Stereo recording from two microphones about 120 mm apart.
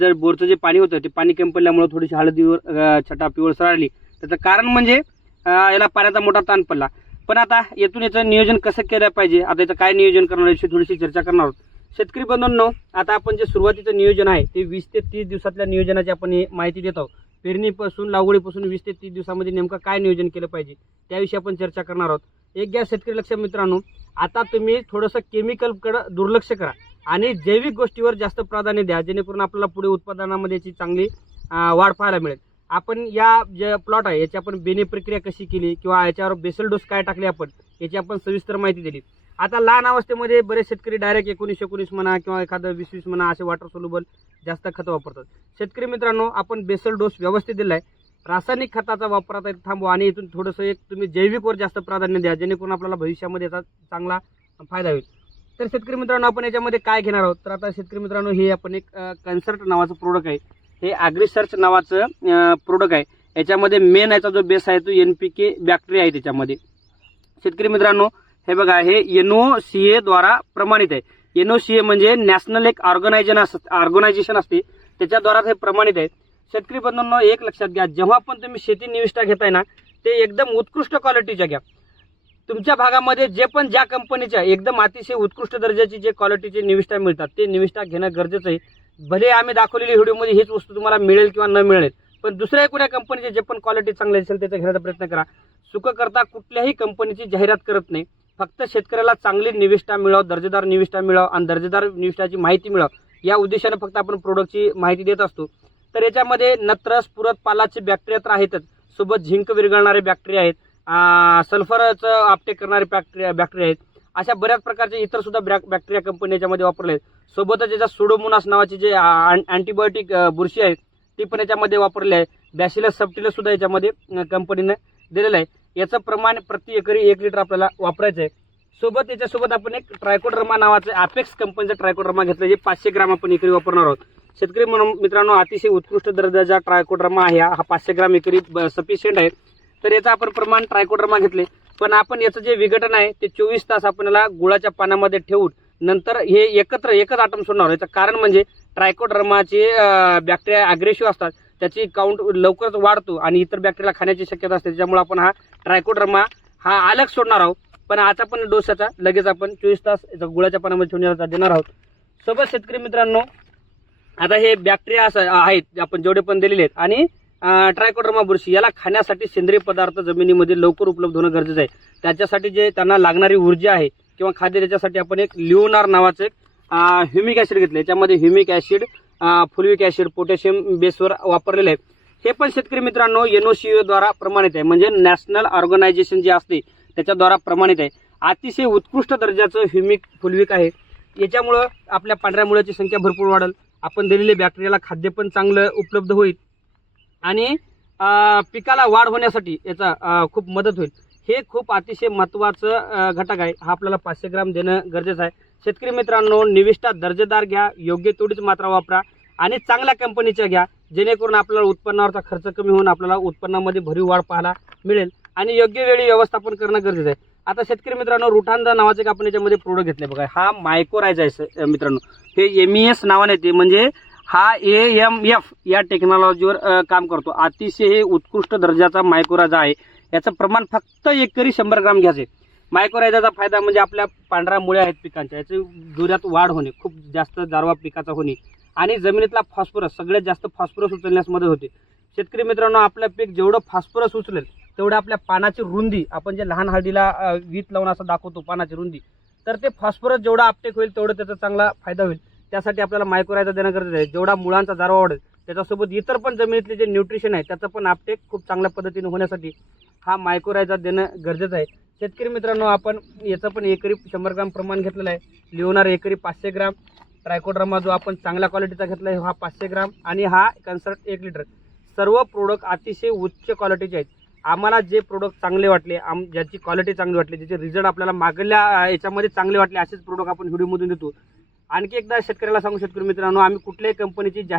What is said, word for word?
जर बोरचं जे पाणी होतं ते पाणी कमी पडल्यामुळे थोडीशी हळदीवर छटा पिवळसर आली. त्याचं कारण म्हणजे याला पाण्याचा मोठा ताण पडला. पण आता येथून याचं नियोजन कसं केलं पाहिजे, आता याचं काय नियोजन करणार याची थोडीशी चर्चा करणार आहोत. शेतकरी बंधूंनो, आता आपण जे सुरुवातीचं नियोजन आहे ते वीस ते तीस दिवसातल्या नियोजनाची आपण माहिती देत आहोत. पेरणीपासून लागवडीपासून वीस ते तीस दिवसामध्ये नेमकं काय नियोजन केलं पाहिजे त्याविषयी आपण चर्चा करणार आहोत. एक घ्या शेतकरी लक्ष मित्रांनो, आता तुम्ही थोडंसं केमिकलकडे दुर्लक्ष करा आणि जैविक गोष्टीवर जास्त प्राधान्य द्या, जेणेकरून आपल्याला पुढे उत्पादनामध्ये याची चांगली वाढ पाहायला मिळेल. आपण या जे प्लॉट आहे याची आपण बेने प्रक्रिया कशी केली किंवा याच्यावर बेसल डोस काय टाकले आपण याची आपण सविस्तर माहिती दिली. आता लहान अवस्थेमध्ये बरेच शेतकरी डायरेक्ट एकोणीस एकोणीस म्हणा किंवा एखादं वीस वीस म्हणा असे वॉटर सोल्युबल जास्त खतं वापरतात. शेतकरी मित्रांनो, आपण बेसल डोस व्यवस्थित दिला आहे. रासायनिक खताचा वापर आता थांबवा आणि इथून थोडंसं एक तुम्ही जैविकवर जास्त प्राधान्य द्या, जेणेकरून आपल्याला भविष्यामध्ये याचा चांगला फायदा होईल. तर शेतकरी मित्रांनो, आपण याच्यामध्ये काय घेणार आहोत तर आता शेतकरी मित्रांनो, हे आपण एक कन्सर्ट नावाचं प्रोडक्ट आहे. हे ॲग्रिसर्च नावाचं प्रोडक्ट आहे. याच्यामध्ये मेन याचा जो बेस आहे तो एन पी के बॅक्टेरिया आहे त्याच्यामध्ये. शेतकरी मित्रांनो, हे बघा, हे एन ओ सी ए द्वारा प्रमाणित आहे. एन ओ सी ए म्हणजे नॅशनल एक ऑर्गनायझेशन ऑर्गनायझेशन असते, त्याच्याद्वारा हे प्रमाणित आहे. शेतकरी बंधूंनो, एक लक्षात घ्या, जेव्हा पण तुम्ही शेती निविष्ठा घेताय ना ते एकदम उत्कृष्ट क्वालिटीच्या घ्या. तुमच्या भागामध्ये जे पण ज्या कंपनीच्या एकदम अतिशय उत्कृष्ट दर्जाची जे क्वालिटीचे निविष्ठा मिळतात ते निविष्ठा घेणं गरजेचं आहे. भले आम्ही दाखवलेली व्हिडिओमध्ये हीच वस्तू तुम्हाला मिळेल किंवा न मिळेल, पण दुसऱ्या एखाद्या कंपनीचे जे पण क्वालिटी चांगली असेल त्याचा घेण्याचा प्रयत्न करा. सुख करता कुठल्याही कंपनीची जाहिरात करत नाही, फक्त शेतकऱ्याला चांगली निविष्ठा मिळावं, दर्जेदार निविष्ठा मिळावं आणि दर्जेदार निविष्ठाची माहिती मिळावं या उद्देशाने फक्त आपण प्रोडक्टची माहिती देत असतो. तर याच्यामध्ये नत्र, स्फुरत, पालाचे बॅक्टेरिया तर आहेतच, सोबत झिंक विरघळणारे बॅक्टेरिया आहेत, सल्फरचं आपटेक करणारे बॅक्टेरिया बॅक्टेरिया आहेत. अशा बऱ्याच प्रकारचे इतर सुद्धा बॅक्टेरिया कंपनी याच्यामध्ये वापरले आहेत. सोबतच याच्या सुडोमोनास नावाची जे अँटीबायोटिक बुरशी आहे ती पण याच्यामध्ये वापरली आहे. बॅसिलस सबटिलस सुद्धा याच्यामध्ये कंपनीने दिलेलं आहे. याचं प्रमाण प्रति एकरी एक लिटर आपल्याला वापरायचं आहे. सोबत याच्यासोबत आपण एक ट्रायकोडर्मा नावाचं अपेक्स कंपनीचं ट्रायकोडर्मा घेतलं, जे पाचशे ग्राम आपण एकरी वापरणार आहोत. शेतकरी मित्रांनो, अतिशय उत्कृष्ट दर्जाचा ट्रायकोडर्मा आहे हा. पाचशे ग्राम एकरी सफिशियंट आहे. तर याचं आपण प्रमाण ट्रायकोडर्मा घेतले, पण आपण याचं जे विघटन आहे ते चोवीस तास आपण याला गुळाच्या पानामध्ये ठेवून नंतर हे एकत्र एकच आटम सोडणार. याचं कारण म्हणजे ट्रायकोडर्माचे बॅक्टेरिया अग्रेसिव्ह असतात, त्याची काउंट लवकरच वाढतो आणि इतर बॅक्टेरिया खाण्याची शक्यता असते. त्याच्यामुळे आपण हा ट्रायकोडर्मा हा अलग सोडणार आहोत, पण आता पण डोसाचा लगेच आपण चोवीस तास गुळाच्या पानामध्ये ठेवण्याचा देणार आहोत. सोबत शेतकरी मित्रांनो, आता हे बॅक्टेरिया असं आहेत आपण जेवढे पण दिलेले आहेत आणि ट्रायकोडर्मा बुरशी याला खाण्यासाठी सेंद्रिय पदार्थ जमिनीमध्ये लवकर उपलब्ध होणं गरजेचं आहे. त्याच्यासाठी जे त्यांना लागणारी ऊर्जा आहे किंवा खाद्य त्याच्यासाठी आपण एक लिओनार नावाचं एक ह्युमिक ऍसिड घेतलं. याच्यामध्ये humic acid, fulvic acid, potassium बेसवर वापरलेलं आहे. हे पण शेतकरी मित्रांनो एन ओ सी ए द्वारा प्रमाणित आहे, म्हणजे नॅशनल ऑर्गनायझेशन जे असते त्याच्याद्वारा प्रमाणित आहे. अतिशय उत्कृष्ट दर्जाचं ह्युमिक फुल्विक आहे. याच्यामुळं आपल्या पांढऱ्या मुळ्याची संख्या भरपूर वाढेल, आपण दिलेले बॅक्टेरियाला खाद्य पण चांगलं उपलब्ध होईल आणि पिकाला वाढ होण्यासाठी याचा खूप मदत होईल. हे खूप अतिशय महत्त्वाचं घटक आहे. हा आपल्याला पाचशे ग्राम देणं गरजेचं आहे. शेतकरी मित्रांनो, निविष्ठा दर्जेदार घ्या, योग्य तेवढीच मात्रा वापरा आणि चांगल्या कंपनीच्या घ्या, जेणेकरून आपल्याला उत्पन्नावरचा खर्च कमी होऊन आपल्याला उत्पन्नामध्ये भरीव वाढ पाहायला मिळेल आणि योग्य वेळी व्यवस्थापन करणं गरजेचं आहे. आता शेतकरी मित्रांनो, रुटांदा नावाचे आपण याच्यामध्ये प्रोडक्ट घेतले बघा. हा मायकोरायझा आहे मित्रांनो. हे एम ई एस नावाने येते, म्हणजे हा ए एम एफ या टेक्नॉलॉजीवर काम करतो. अतिशय हे उत्कृष्ट दर्जाचा मायकोरायझा आहे. याचं प्रमाण फक्त एकरी शंभर ग्राम घ्यायचे. मायकोरायझाचा फायदा म्हणजे आपल्या पांढऱ्या मुळ्या आहेत पिकांच्या, याची दुऱ्यात वाढ होणे, खूप जास्त जारवा पिकाचा होणे आणि जमिनीतला फॉस्फरस, सगळ्यात जास्त फॉस्फरस उचलण्यास मदत होते. शेतकरी मित्रांनो, आपलं पीक जेवढं फॉस्फरस उचलेल तेवढं आपल्या पानाची रुंदी, आपण जे लहान हळदीला वीत लावून असं दाखवतो पानाची रुंदी, तर ते फॉस्फरस जेवढा अपटेक होईल तेवढं त्याचा चांगला फायदा होईल. त्यासाठी आपल्याला मायकोरायझा देणं गरजेचं आहे. जेवढा मुळांचा जारवा वाढेल त्याच्यासोबत इतर पण जमिनीतले जे न्यूट्रिशन आहे त्याचं पण अपटेक खूप चांगल्या पद्धतीने होण्यासाठी हा मायकोरायझा देणं गरजेचं आहे. शेतकरी मित्रांनो, आपण याचं पण एकरी शंभर ग्राम प्रमाण घेतलेलं आहे. लिओनार एकरी पाचशे ग्राम, ट्रायकोडर्मा जो आपण चांगल्या क्वालिटीचा घेतला आहे हा पाचशे ग्राम आणि हा कन्सर्ट एक लिटर. सर्व प्रोडक्ट अतिशय उच्च क्वालिटीचे आहेत. आम्हाला जे प्रोडक्ट चांगले वाटले, आम ज्याची क्वालिटी चांगली वाटली, ज्याचे रिझल्ट आपल्याला मागल्या याच्यामध्ये चांगले वाटले, असेच प्रोडक्ट आपण व्हिडिओमधून देतो. आणखी एकदा शेतकऱ्याला सांगू, शेतकरी मित्रांनो, आम्ही कुठल्याही कंपनीची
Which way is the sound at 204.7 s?
55° left (ahead or behind).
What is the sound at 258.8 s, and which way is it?
A man's voice, 20° left (ahead or behind).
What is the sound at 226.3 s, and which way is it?
Speech, 25° left (ahead or behind).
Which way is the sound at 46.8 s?
30° left (ahead or behind).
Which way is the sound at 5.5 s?
50° left (ahead or behind).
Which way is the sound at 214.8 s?
45° left (ahead or behind).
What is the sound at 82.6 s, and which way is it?
Speech, 45° left (ahead or behind).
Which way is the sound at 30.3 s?
20° left (ahead or behind).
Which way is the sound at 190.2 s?
40° left (ahead or behind).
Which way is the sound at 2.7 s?
15° left (ahead or behind).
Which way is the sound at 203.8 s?
30° left (ahead or behind).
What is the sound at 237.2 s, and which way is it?
A man's voice, 45° left (ahead or behind).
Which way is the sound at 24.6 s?
30° left (ahead or behind).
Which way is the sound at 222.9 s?
15° right (ahead or behind).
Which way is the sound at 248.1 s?
Centre (ahead or behind).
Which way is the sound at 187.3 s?
40° left (ahead or behind).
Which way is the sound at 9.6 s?
50° left (ahead or behind).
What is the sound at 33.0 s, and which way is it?
Speech, 20° left (ahead or behind).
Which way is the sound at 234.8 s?
45° left (ahead or behind).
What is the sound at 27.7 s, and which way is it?
Speech, 10° right (ahead or behind).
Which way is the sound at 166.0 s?
55° left (ahead or behind).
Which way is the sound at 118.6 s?
45° left (ahead or behind).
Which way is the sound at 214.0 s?
25° left (ahead or behind).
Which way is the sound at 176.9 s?
25° left (ahead or behind).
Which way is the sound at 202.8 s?
50° left (ahead or behind).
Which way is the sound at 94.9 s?
45° left (ahead or behind).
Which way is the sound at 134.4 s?
50° left (ahead or behind).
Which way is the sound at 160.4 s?
50° left (ahead or behind).